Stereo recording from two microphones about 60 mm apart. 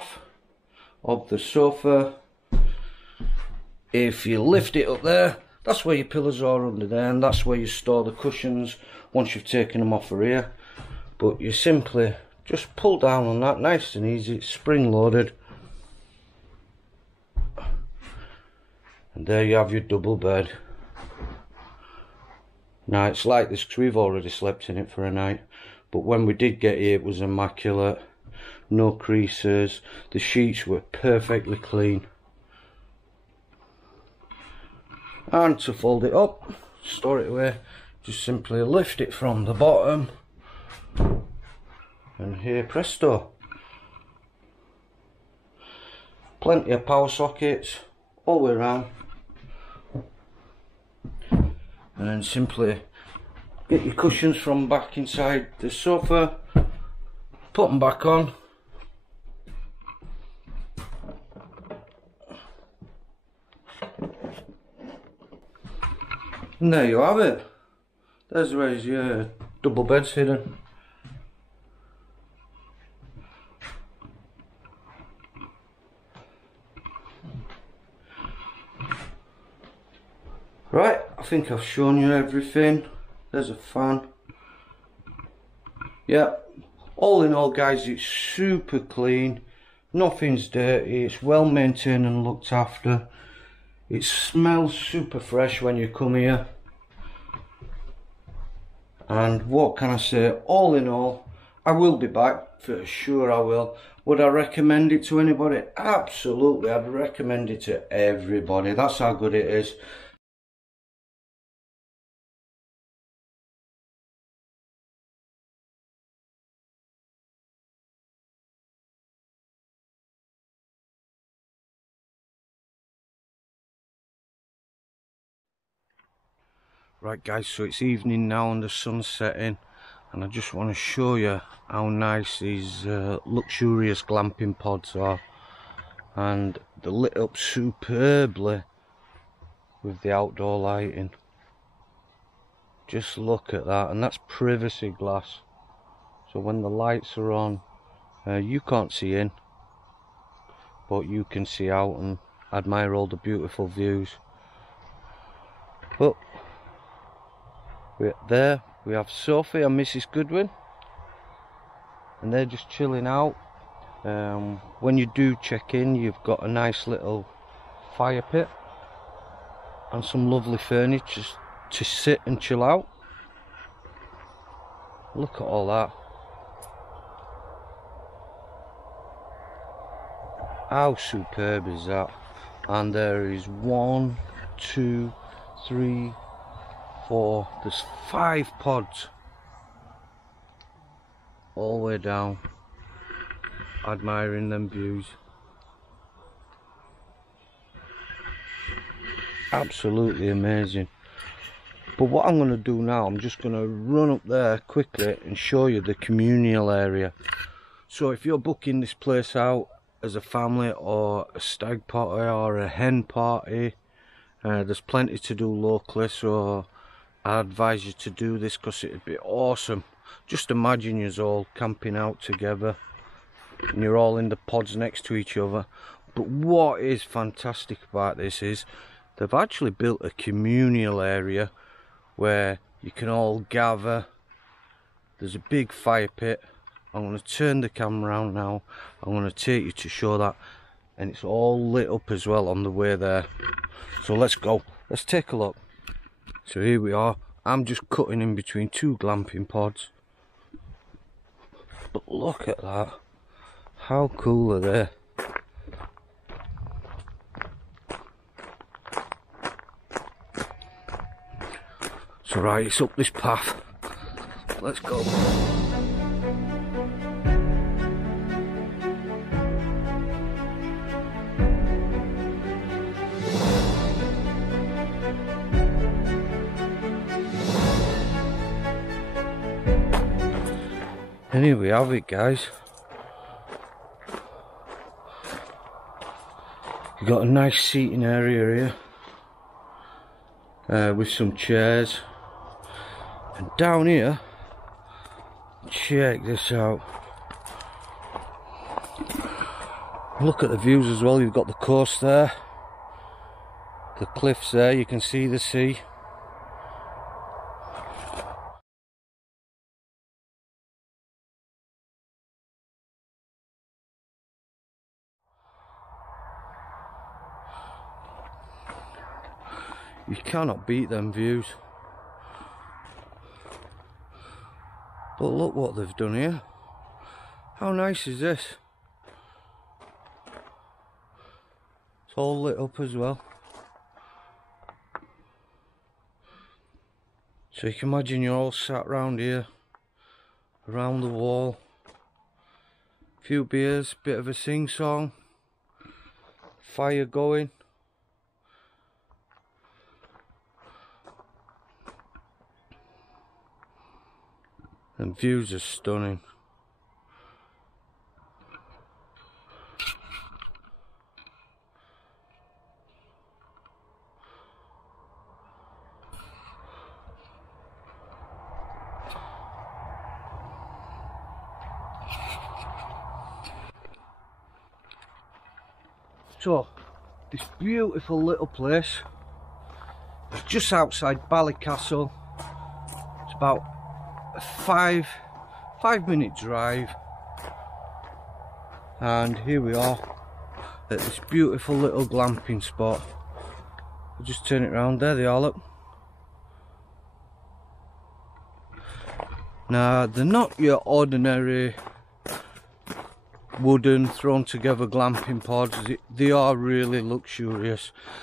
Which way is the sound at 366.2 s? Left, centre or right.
Centre.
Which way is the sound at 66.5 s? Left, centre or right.
Centre.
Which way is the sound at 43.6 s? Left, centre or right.
Centre.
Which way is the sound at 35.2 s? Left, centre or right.
Centre.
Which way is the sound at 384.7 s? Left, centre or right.
Centre.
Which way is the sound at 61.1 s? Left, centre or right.
Left.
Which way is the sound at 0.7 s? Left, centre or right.
Centre.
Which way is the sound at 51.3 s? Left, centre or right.
Centre.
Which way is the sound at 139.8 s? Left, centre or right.
Centre.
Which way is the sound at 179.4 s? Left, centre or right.
Right.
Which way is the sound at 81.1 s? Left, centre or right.
Centre.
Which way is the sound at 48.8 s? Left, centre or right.
Centre.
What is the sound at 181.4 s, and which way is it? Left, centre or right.
Speech, centre.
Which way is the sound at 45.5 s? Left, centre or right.
Centre.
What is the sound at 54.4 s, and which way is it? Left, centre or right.
Speech, centre.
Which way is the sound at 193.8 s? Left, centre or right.
Centre.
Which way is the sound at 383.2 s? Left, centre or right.
Centre.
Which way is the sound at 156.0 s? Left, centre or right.
Centre.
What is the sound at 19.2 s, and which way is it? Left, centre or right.
A man's voice, left.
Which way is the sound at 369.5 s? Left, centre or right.
Left.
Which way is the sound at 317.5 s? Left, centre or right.
Centre.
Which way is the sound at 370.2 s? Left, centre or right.
Left.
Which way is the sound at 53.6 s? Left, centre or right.
Right.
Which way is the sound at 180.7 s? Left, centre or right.
Centre.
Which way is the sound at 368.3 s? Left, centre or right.
Left.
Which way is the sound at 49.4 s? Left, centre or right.
Centre.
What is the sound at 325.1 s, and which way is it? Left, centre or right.
Speech, centre.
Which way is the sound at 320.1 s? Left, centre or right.
Centre.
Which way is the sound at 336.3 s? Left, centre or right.
Centre.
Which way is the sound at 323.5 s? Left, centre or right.
Left.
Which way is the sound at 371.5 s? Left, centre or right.
Left.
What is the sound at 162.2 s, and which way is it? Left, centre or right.
Speech, centre.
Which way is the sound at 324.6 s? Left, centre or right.
Right.